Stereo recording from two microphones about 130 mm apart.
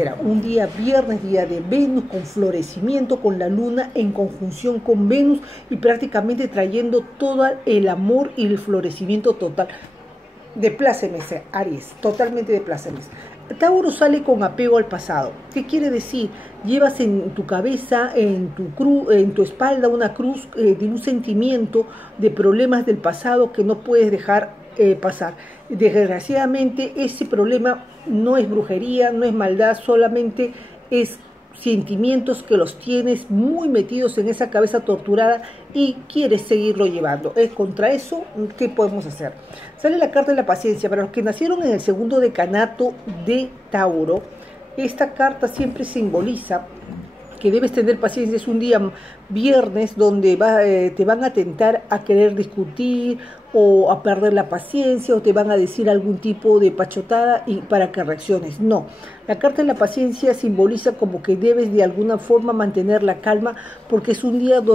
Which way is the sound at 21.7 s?
15° right (ahead or behind).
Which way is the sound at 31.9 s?
50° right (ahead or behind).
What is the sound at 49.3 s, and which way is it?
Speech, 5° right (ahead or behind).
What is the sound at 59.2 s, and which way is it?
Speech, 10° right (ahead or behind).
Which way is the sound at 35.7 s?
45° right (ahead or behind).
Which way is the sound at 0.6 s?
20° right (ahead or behind).